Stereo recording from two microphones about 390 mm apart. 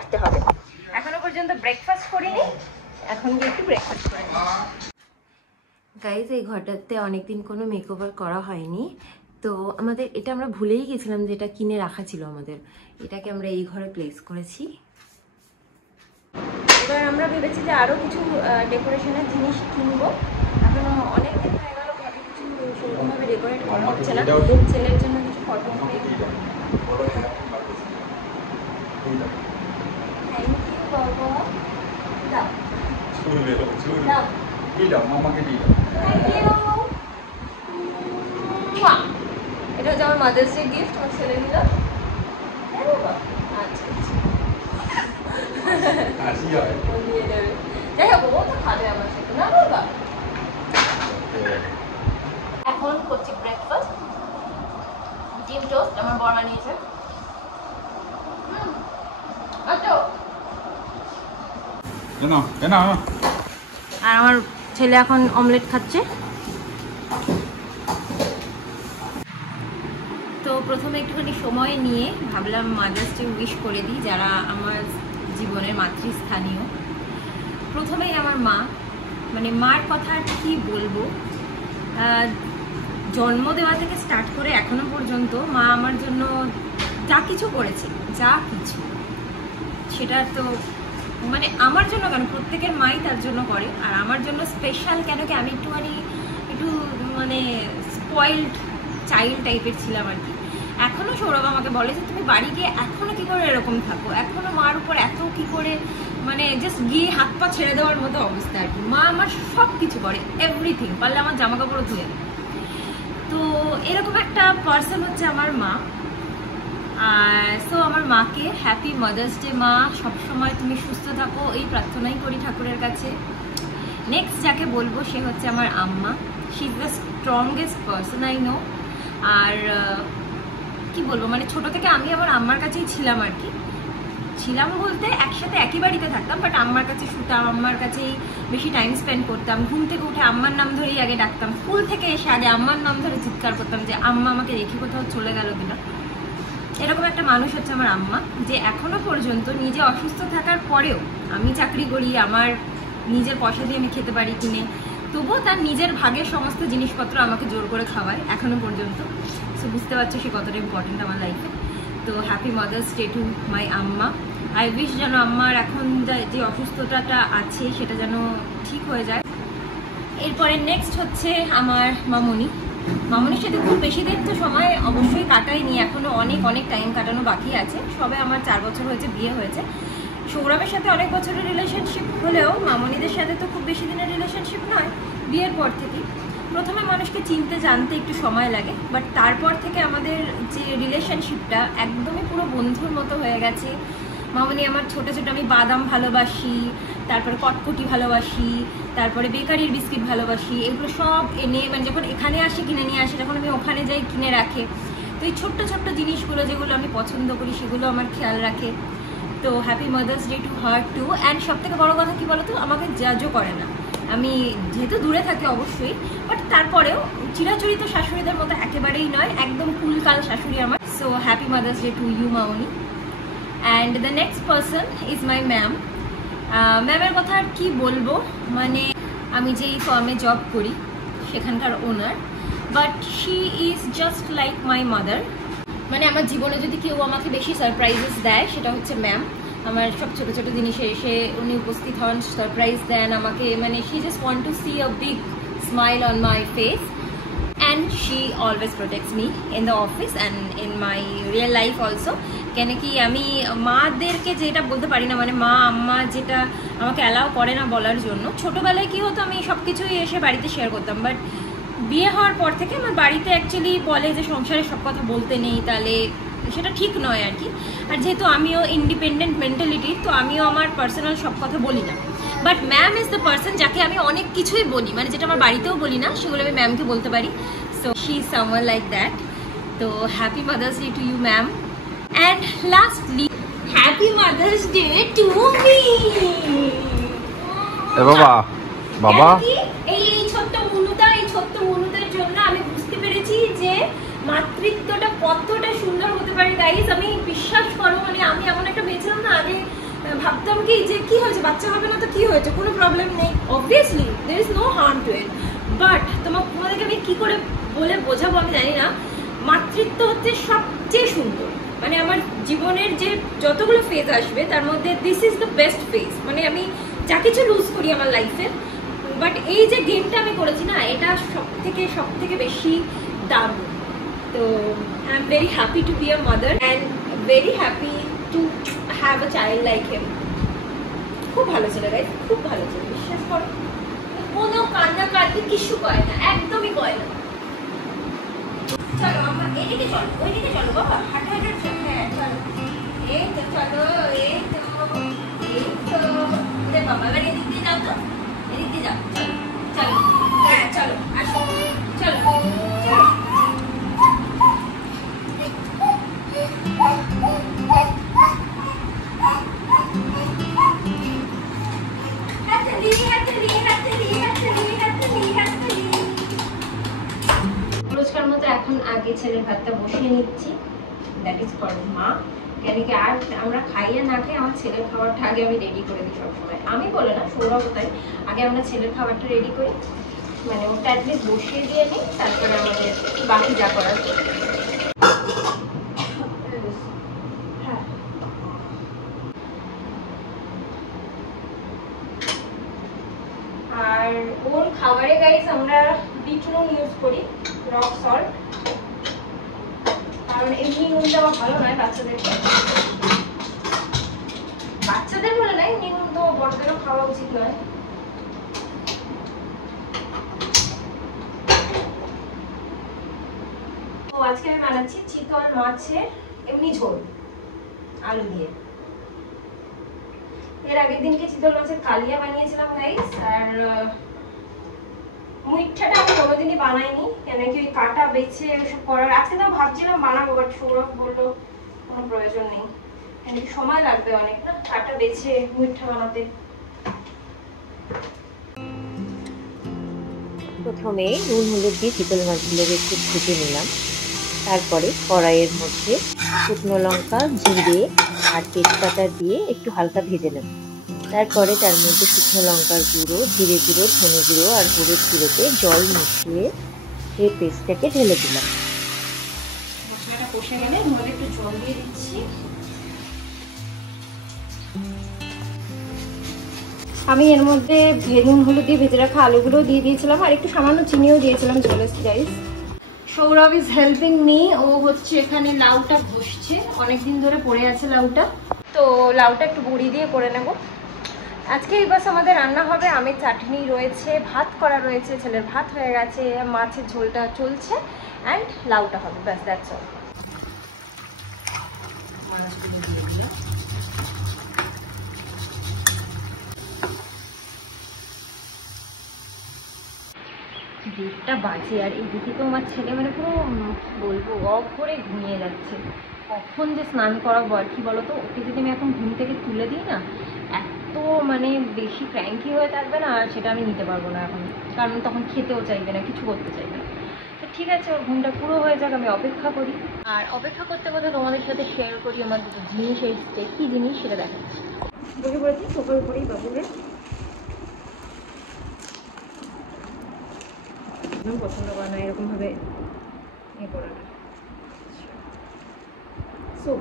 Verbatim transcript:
হবে। এখনো পর্যন্ত ব্রেকফাস্ট করিনি, এখন গিয়ে একটু ব্রেকফাস্ট করে নিই। গাইজ এই ঘরটাতে অনেকদিন কোনো মেকওভার করা হয়নি, তো আমাদের এটা আমরা ভুলেই গেছিলাম যে এটা কিনে রাখা ছিল আমাদের। এটাকে আমরা এই ঘরে প্লেস করেছি। এবার আমরা ভেবেছি যে আরও কিছু ডেকোরেশনের জিনিস কিনবো। এখনো অনেক দিন হয়ে গেল ঘরে কিছু সেরকমভাবে ডেকোরেট করা হচ্ছে না। ছেলের জন্য কিছু ফটো থ্যাংক ইউ বাবা। দাও দাও দাও মামাকে দিয়ে দাও। Thank you. এটা হচ্ছে আমার মাদার্স ডে গিফট, আমার ছেলে দিল। আচ্ছা নিয়ে নেবে, যাই হোক ও তো খাবে আমার সাথে না বাবা। এখন করছি ব্রেকফাস্ট, ডিম টোস্ট আমার বর বানিয়েছে। আর আমার ছেলে এখন অমলেট খাচ্ছে। তো প্রথমে একটুখানি সময় নিয়ে ভাবলাম মাদার্স ডে উইশ করে দিই যারা আমার জীবনের মাতৃস্থানীয়। প্রথমেই আমার মা, মানে মার কথা কি বলবো, জন্ম দেওয়া থেকে স্টার্ট করে এখনো পর্যন্ত মা আমার জন্য যা কিছু করেছে, যা কিছু সেটা তো মানে আমার জন্য কেন, প্রত্যেকের মাই তার জন্য করে। আর আমার জন্য স্পেশাল কেন কি আমি একটুখানি একটু মানে স্পয়েলড চাইল্ড টাইপের ছিলাম আর কি। এখনো সৌরভ আমাকে বলে যে তুমি বাড়ি গিয়ে এখনো কি করে এরকম থাকো, এখনো মার উপর এত কি করে, মানে জাস্ট গিয়ে হাত পা ছেড়ে দেওয়ার মতো অবস্থা আর কি। মা আমার সব কিছু করে, এভরিথিং, পারলে আমার জামা কাপড়ও ধুয়ে। তো এরকম একটা পার্সন হচ্ছে আমার মা। আর সো আমার মাকে হ্যাপি মাদার্স ডে মা, সবসময় তুমি সুস্থ থাকো এই প্রার্থনাই করি ঠাকুরের কাছে। নেক্সট যাকে বলবো সে হচ্ছে আমার আম্মা। She is the strongest person I know. আর কি বলবো, মানে ছোট থেকে আমি আমার আম্মার কাছেই ছিলাম আর কি। ছিলাম বলতে একসাথে একই বাড়িতে থাকতাম, বাট আম্মার কাছে শুতাম, আম্মার কাছেই বেশি টাইম স্পেন্ড করতাম। ঘুম থেকে উঠে আম্মার নাম ধরেই আগে ডাকতাম। স্কুল থেকে এসে আগে আম্মার নাম ধরে চিৎকার করতাম যে আম্মা আমাকে রেখে কোথাও চলে গেল কিনা। এরকম একটা মানুষ হচ্ছে আমার আম্মা, যে এখনো পর্যন্ত নিজে অসুস্থ থাকার পরেও, আমি চাকরি করি, আমার নিজের পয়সা দিয়ে আমি খেতে পারি কিনে, তবুও তার নিজের ভাগের সমস্ত জিনিসপত্র আমাকে জোর করে খাওয়ায় এখনো পর্যন্ত। সো বুঝতে পারছো সে কতটা ইম্পর্টেন্ট আমার লাইফে। তো happy mother's day to my আম্মা। আই উইশ যেন আম্মার এখন যে অসুস্থতাটা আছে সেটা যেন ঠিক হয়ে যায়। এরপরে নেক্সট হচ্ছে আমার মামনি। মামনির সাথে খুব বেশি দিন তো সময় অবশ্যই কাটাইনি, এখনো অনেক অনেক টাইম কাটানো বাকি আছে। সবে আমার চার বছর হয়েছে বিয়ে হয়েছে। সৌরভের সাথে অনেক বছরের রিলেশনশিপ হলেও মামনিদের সাথে তো খুব বেশি দিনের রিলেশনশিপ নয়। বিয়ের পর থেকেই প্রথমে মানুষকে চিনতে জানতে একটু সময় লাগে, বাট তারপর থেকে আমাদের যে রিলেশনশিপটা একদমই পুরো বন্ধুর মতো হয়ে গেছে। মামনি আমার ছোটো ছোটো, আমি বাদাম ভালোবাসি, তারপরে কটকটি ভালোবাসি, তারপরে বেকারির বিস্কিট ভালোবাসি, এগুলো সব এনে মানে যখন এখানে আসি কিনে নিয়ে আসি, যখন আমি ওখানে যাই কিনে রাখে। তো এই ছোট্ট ছোট্ট জিনিসগুলো যেগুলো আমি পছন্দ করি সেগুলো আমার খেয়াল রাখে। তো happy mother's day to her to. And সব থেকে বড়ো কথা কী বলো তো, আমাকে জাজও করে না। আমি যেহেতু দূরে থাকি অবশ্যই, বাট তারপরেও চিরাচরিত শাশুড়িদের মতো একেবারেই নয়, একদম কুলকাল শাশুড়ি আমার। So happy mother's day to you Mamoni. And the next person is my ma'am. ম্যামের কথা আর কী বলবো, মানে আমি যেই ফার্মে জব করি সেখানকার ওনার, but she is just like my mother. মানে আমার জীবনে যদি কেউ আমাকে বেশি সারপ্রাইজেস দেয় সেটা হচ্ছে ম্যাম। আমার সব ছোটো ছোটো জিনিসে এসে উনি উপস্থিত হন, সারপ্রাইজ দেন আমাকে, মানে she just want to C a big smile on my face. And she always protects me in the office and in my real life also. কেন কি আমি মাদেরকে যেটা বলতে পারি না, মানে মা আম্মা যেটা আমাকে অ্যালাউ করে না বলার জন্য। ছোটোবেলায় কী হতো, আমি সব কিছুই এসে বাড়িতে শেয়ার করতাম, বাট বিয়ে হওয়ার পর থেকে আমার বাড়িতে অ্যাকচুয়ালি বলে যে সংসারে সব কথা বলতে নেই, তাহলে সেটা ঠিক নয় আর কি। আর যেহেতু আমিও ইন্ডিপেন্ডেন্ট মেন্টালিটির, তো আমিও আমার পার্সোনাল সব কথা বলি না। But ma'am is the person যাকে আমি অনেক কিছুই বলি, মানে যেটা আমার বাড়িতেও বলি না সেগুলো আমি ম্যামকে বলতে পারি। So she is someone like that. তো happy mother's day to you ma'am. And lastly happy mother's day to me. এ বাবা বাবা এই এই ছোট্ট মুনুটা, এই ছোট্ট মুনুদের জন্য আমি বুঝতে পেরেছি যে মাতৃত্বটা কতটা সুন্দর হতে পারে গাইস। আমি বিশ্বাস করো, মানে আমি এমন একটা মেয়ে ছিলাম না, আগে ভাবতাম কি যে কি হয়েছে, বাচ্চা হবে না তো কি হয়েছে, কোনো প্রবলেম নেই, obviously there is no harm two it. But তোমার তোমাদেরকে আমি কি করে বলে বোঝাবো আমি জানি না, মাতৃত্ব হচ্ছে সবচেয়ে সুন্দর। মানে আমার জীবনের যে যতগুলো ফেজ আসবে তার মধ্যে this is the best phase. মানে আমি যা কিছু লুজ করি আমার লাইফে, বাট এই যে গেমটা আমি করেছি না, এটা সব থেকে সব থেকে বেশি দারুণ। তো I am very happy to be a mother and very happy to have a child like him. খুব ভালো ছিল গাইস, খুব ভালো ছিল, বিশ্বাস করো। কোনো কান্নাকাটি কিছু করে না, একদমই করে না। চলো আমার এদিকে চলো, ওইদিকে চলো বাবা, হাঁটা হাঁটা চলো। হ্যাঁ চলো, এই তো চলো, এই তো এই তো রে বাবা, এবার এদিক দিয়ে যাও, তো এদিক দিয়ে যাও, চলো চলো, হ্যাঁ চলো আসো, চলো চলো। রোজকার মতো এখন আগে ছেলের ভাতটা বসিয়ে নিচ্ছি, দ্যাট ইজ ফর মা। কেন কি আর আমরা খাইয়ে না খেয়ে আমার ছেলের খাবারটা আগে আমি রেডি করে দিই সবসময়। আমি বলে না, সৌরভ তাই, আগে আমরা ছেলের খাবারটা রেডি করি, মানে ওটা অ্যাটলিস্ট বসিয়ে দিয়ে নিই, তারপরে আমাদের বাকি যা করার। হ্যাঁ আর ওর খাবারে গাইস আমরা বিট নুন ইউজ করি, রক সল্ট, কারণ এমনি নুন দেওয়া ভালো নয় বাচ্চাদেরকে। বাচ্চাদের বলে না, এমনি নুন তো বড়দেরও খাওয়া উচিত নয়। তো আজকে আমি বানাচ্ছি চিতল মাছের এমনি ঝোল আলু দিয়ে। এর আগের দিনকে চিতল মাছের কালিয়া বানিয়েছিলাম গাইস, আর মিঠাটা আমি কোনোদিনই বানাইনি, কেন কি ওই কাটা বেছে ওইসব করার। আজকে তো ভাবছিলাম বানাবো, বাট সৌরভ বললো কোনো প্রয়োজন নেই, কেন কি সময় লাগবে অনেক না কাটা বেছে মিঠা বানাতে। প্রথমে নুন হলুদ দিয়ে চিতল মাছগুলোকে একটু ভেজে নিলাম, তারপরে কড়াইয়ের মধ্যে শুকনো লঙ্কা, জিরে আর তেজপাতা দিয়ে একটু হালকা ভেজে নেব। তারপরে তার মধ্যে শুকনো লঙ্কার গুঁড়ো, জিরে গুঁড়ো, ধনে গুঁড়ো আর হলুদ গুঁড়োতে জল মিশিয়ে এই পেস্টটাকে ঢেলে দিলাম। মশলাটা কষে গেলে মধ্যে একটু জল দিয়ে দিচ্ছি। আমি এর মধ্যে নুন হলুদ দিয়ে ভেজে রাখা আলুগুলো দিয়ে দিয়েছিলাম, আর একটু সামান্য চিনিও দিয়েছিলাম ঝোলের guys. Sourav is helping me, ও হচ্ছে এখানে লাউটা ঘষছে, অনেকদিন ধরে পড়ে আছে লাউটা, তো লাউটা একটু বড়ি দিয়ে করে নেব। আজকে এই বাস আমাদের রান্না হবে, আমের চাটনি রয়েছে, ভাত করা রয়েছে, ছেলের ভাত হয়ে গেছে, মাছের ঝোলটা চলছে, অ্যান্ড লাউটা হবে, ব্যাস দ্যাটস অল। দেড়টা বাজে, আর এইদিকে তো আমার ছেলে মানে পুরো বলবো অফ করে ঘুমিয়ে যাচ্ছে। কখন যে স্নান করাবো আর কি বলতো, ওকে যদি আমি এখন ঘুম থেকে তুলে দিই না, এত মানে বেশি ক্র্যাঙ্কি হয়ে থাকবে না, আর সেটা আমি নিতে পারবো না এখন, কারণ তখন খেতেও চাইবে না, কিছু করতে চাইবে না। তো ঠিক আছে, ওর ঘুমটা পুরো হয়ে যাক, আমি অপেক্ষা করি। আর অপেক্ষা করতে করতে তোমাদের সাথে শেয়ার করি আমার দুটো জিনিস এসছে, কী জিনিস সেটা দেখাচ্ছি। বসে পড়েছি সোফার উপরেই বাবুরে। পছন্দ করে না এরকম ভাবে ইয়ে করে না।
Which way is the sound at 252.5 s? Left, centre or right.
Centre.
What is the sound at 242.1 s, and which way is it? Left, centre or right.
A woman's voice, centre.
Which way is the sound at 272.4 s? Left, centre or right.
Centre.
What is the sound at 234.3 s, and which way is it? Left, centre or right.
A woman's voice, left.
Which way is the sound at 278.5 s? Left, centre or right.
Centre.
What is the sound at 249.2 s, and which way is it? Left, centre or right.
A woman's voice, centre.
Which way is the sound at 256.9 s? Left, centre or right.
Centre.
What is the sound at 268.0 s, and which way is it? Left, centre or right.
A woman's voice, centre.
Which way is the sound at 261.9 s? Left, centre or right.
Centre.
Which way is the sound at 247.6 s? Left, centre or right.
Centre.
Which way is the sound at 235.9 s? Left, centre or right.
Centre.